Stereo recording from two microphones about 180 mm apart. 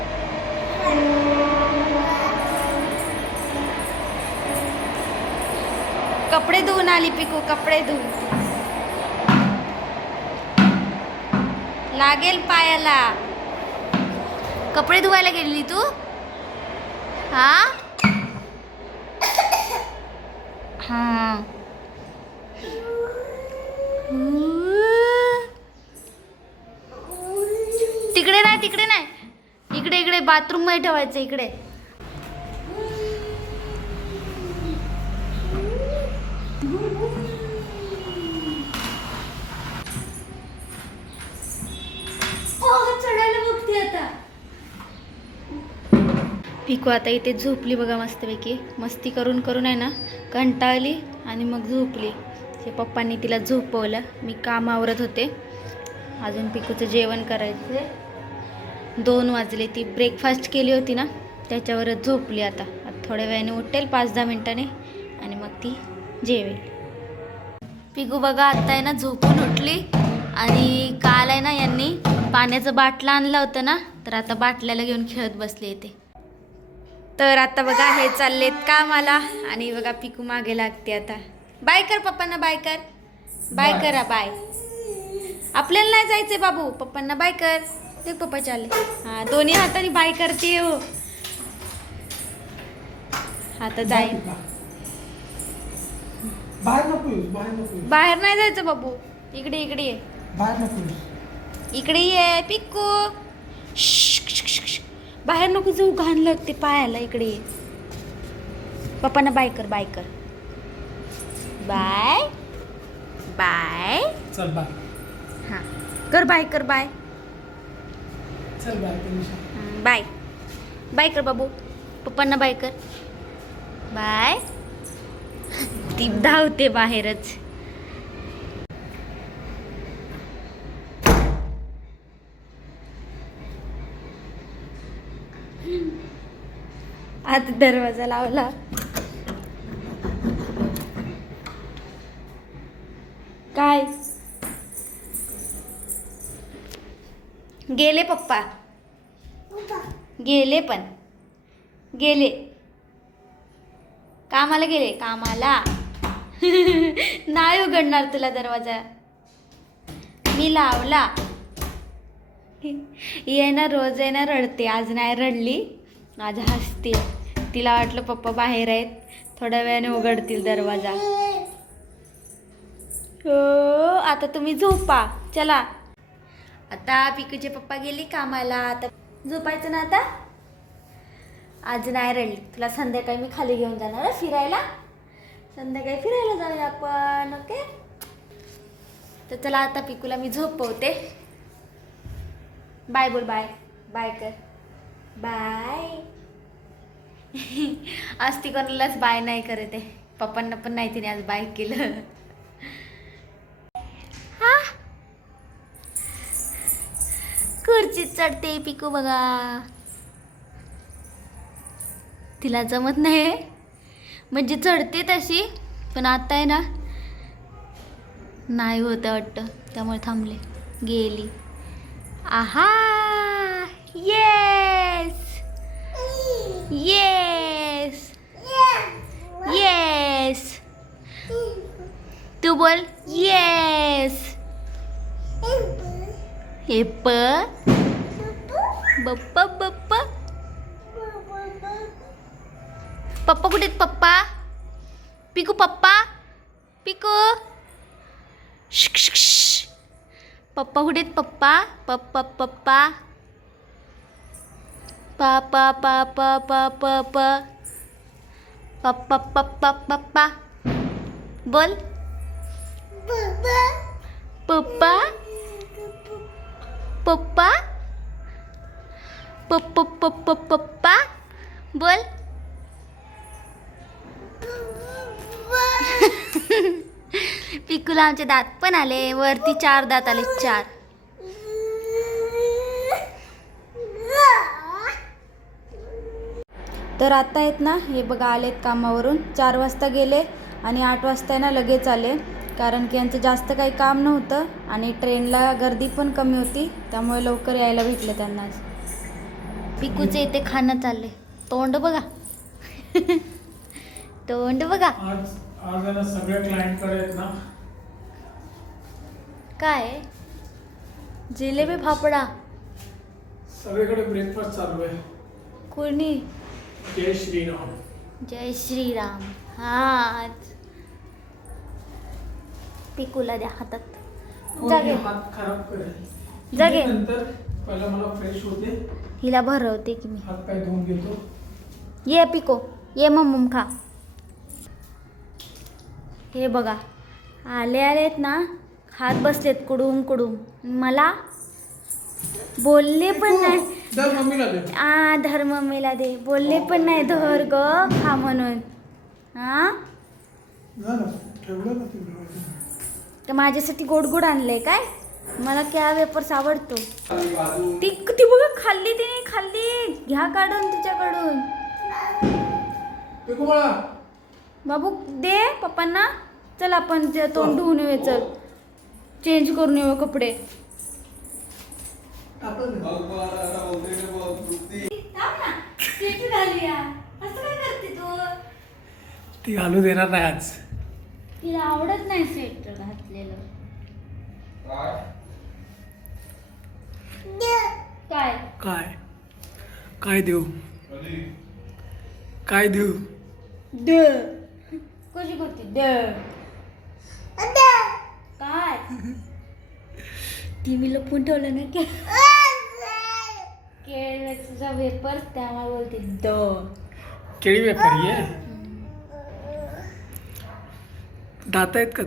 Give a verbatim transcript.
कपडे धुवून आली पिकू, कपडे धुवून. लागेल पायाला. कपडे धुवायला गेलेली तू? हा हा तिकडे नाही, तिकडे नाही, इकडे इकडे बाथरूम मध्ये ठेवायचं. इकडे पिकू आता इथे झोपली बघा मस्तपैकी. मस्ती करून करून आहे ना कंटाळली आणि मग झोपली. ते पप्पांनी तिला झोपवलं. मी काम आवरत होते. अजून पिकूचं जेवण करायचं. दोन वाजले. ती ब्रेकफास्ट केली होती ना त्याच्यावरच झोपली. आता आता थोड्या वेळाने उठेल पाच दहा मिनटाने आणि मग ती जेवेल. पिकू बघा आता आहे ना झोपून उठली. आणि काल आहे ना यांनी पाण्याचं बाटलं आणलं होतं ना तर आता बाटल्याला घेऊन खेळत बसले येते. तर आता बघा हे चाललेत कामाला आणि बघा पिकू मागे लागते. आता बाय कर पप्पांना, बाय कर, बाय करा, बाय. आपल्याला नाही जायचंय बाबू, पप्पांना बाय कर. ते पप्पा चालले. हा दोन्ही हाताने बाय करते हो. आता जाईल. बाहेर नाही जायचं बाबू. इकडे इकडे ये, इकडे ये पिक्कू. बाहेर नको जाऊ, घाण लागते पायाला. इकडे ये. पप्पांना बाय कर, बाय कर, बाय बाय. चल बाय. हा कर, बाय कर, बाय. चल बाय. बाय बाय कर बाबू. पप्पांना बाय कर, बाय. ती धावते बाहेरच. आता दरवाजा लावला. काय गेले पप्पा, गेले पण गेले कामाला, गेले कामाला. नाही उघडणार तुला दरवाजा, मी लावला. ये ना रोज आहे ना रडते. आज नाही रडली, आज हसते. तिला वाटलं पप्पा बाहेर आहेत, थोड्या वेळाने उघडतील दरवाजा. हो आता तुम्ही झोपा. चला आता पिकूचे पप्पा गेले कामाला. आता झोपायचं ना. आता आज नाही रडली. तुला संध्याकाळी मी खाली घेऊन जाणार फिरायला. संध्याकाळी फिरायला जाऊया आपण. ओके तर चला आता पिकूला मी झोपवते. बाय बोल, बाय बाय कर, बाय. आज ती कोणालाच बाय नाही करत आहे. पप्पांना पण नाही तिने आज बाय केलं. हा खुर्चीत चढते पिकू बघा. तिला जमत नाही. म्हणजे चढते तशी, पण आता आहे ना नाही होतं वाटतं, त्यामुळे थांबले. गेली. आहा, येस येस येस. तू बोल येस. एप्पल. बप्पा बप्पा. पप्पा कुठे आहेत पप्पा? पिकू पप्पा. पिकू. पप्पा कुठे आहेत पप्पा? पप्पा पप्पा. पापा पापा पापा पा. पप्पा पप्पा पप्पा. बोल पप्पा पप्पा. पप्पा पप्पा पप्पा. बोल. पिकूला आमचे दात पण आले, वरती चार दात आले, चार. तर आता आहेत ना हे बघा आलेत कामावरून. चार वाजता गेले आणि आठ वाजता ना लगेच आले, कारण की यांचं जास्त काही काम नव्हतं आणि ट्रेनला गर्दी पण कमी होती, त्यामुळे लवकर यायला भेटले त्यांना. पिकूचे इथे खाणं चालले. तोंड बघा. तोंड बघा. आज आज ना सगळ्या क्लायंटकडे आहेत ना काय जिलेबी फाफडा. सगळीकडे ब्रेकफास्ट चालू आहे. कोणी? जय श्रीराम. जय श्रीराम. हा पिकूला द्या हातात. जागे हात खराब करेल. जागे नंतर पहिला मला फ्रेश होते. हिला भरवते की मी. हात पाय धुवून घेतो. ये पिको ये मम्मम खा. हे बघा आले आलेत ना खात बसलेत कुडूम कुडूम. मला बोलले पण नाही. धर मम्मीला दे. आ धर मम्मीला दे. बोलले पण नाही धर ग खा म्हणून. हा तर माझ्यासाठी गोड गोड आणलंय काय? मला क्या वेपर्स आवडतो. ती ती बघा खाल्ली तिने खाल्ली. घ्या काढून तिच्याकडून. बाबू दे पप्पांना. चल आपण तोंड धुवून येऊ. चल चेंज करून येऊ कपडे. ती घालू देणार नाही आज. तिला आवडत नाही स्वेटर घातलेलं. काय काय काय देऊ? काय देऊ? द कशी करते द काय? ती मी लपून ठेवलं ना की केळीचा वेपर, त्यामुळे बोलते द. केळी वेपर ये. दात आहेत का?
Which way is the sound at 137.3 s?
10° right (ahead or behind).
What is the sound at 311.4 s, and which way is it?
A woman's voice, centre (ahead or behind).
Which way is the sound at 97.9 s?
5° left (ahead or behind).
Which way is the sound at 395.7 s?
50° left (ahead or behind).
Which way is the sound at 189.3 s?
5° left (ahead or behind).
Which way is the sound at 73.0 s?
Centre (ahead or behind).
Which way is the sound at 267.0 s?
Centre (ahead or behind).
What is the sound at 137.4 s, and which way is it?
A woman's voice, 10° right (ahead or behind).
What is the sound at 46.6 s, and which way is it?
A woman's voice, 5° left (ahead or behind).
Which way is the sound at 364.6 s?
10° right (ahead or behind).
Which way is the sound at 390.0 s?
5° left (ahead or behind).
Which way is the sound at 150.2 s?
5° left (ahead or behind).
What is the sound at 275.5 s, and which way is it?
Giggle, 5° left (ahead or behind).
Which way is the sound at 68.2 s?
Centre (ahead or behind).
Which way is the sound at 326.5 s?
10° right (ahead or behind).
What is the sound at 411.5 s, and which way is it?
A woman's voice, centre (ahead or behind).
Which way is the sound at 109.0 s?
10° left (ahead or behind).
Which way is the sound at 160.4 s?
Centre (ahead or behind).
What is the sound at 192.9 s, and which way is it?
A woman's voice, 10° left (ahead or behind).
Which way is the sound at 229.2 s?
Centre (ahead or behind).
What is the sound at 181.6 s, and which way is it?
A woman's voice, 5° left (ahead or behind).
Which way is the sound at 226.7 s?
5° right (ahead or behind).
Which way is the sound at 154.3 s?
5° left (ahead or behind).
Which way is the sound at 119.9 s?
Centre (ahead or behind).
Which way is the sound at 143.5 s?
5° right (ahead or behind).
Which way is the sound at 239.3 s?
Centre (ahead or behind).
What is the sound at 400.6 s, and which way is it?
Speech, 70° left (ahead or behind).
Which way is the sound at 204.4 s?
5° right (ahead or behind).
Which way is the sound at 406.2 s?
60° left (ahead or behind).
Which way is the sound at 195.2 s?
10° left (ahead or behind).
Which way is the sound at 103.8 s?
5° left (ahead or behind).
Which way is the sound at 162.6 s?
5° left (ahead or behind).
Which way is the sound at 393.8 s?
65° left (ahead or behind).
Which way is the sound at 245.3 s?
Centre (ahead or behind).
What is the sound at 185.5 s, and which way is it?
A woman's voice, 10° left (ahead or behind).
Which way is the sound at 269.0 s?
Centre (ahead or behind).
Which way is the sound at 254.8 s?
5° right (ahead or behind).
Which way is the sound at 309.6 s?
Centre (ahead or behind).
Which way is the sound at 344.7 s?
10° right (ahead or behind).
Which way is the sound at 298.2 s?
20° right (ahead or behind).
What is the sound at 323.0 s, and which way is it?
A woman's voice, 10° right (ahead or behind).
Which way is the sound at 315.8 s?
Centre (ahead or behind).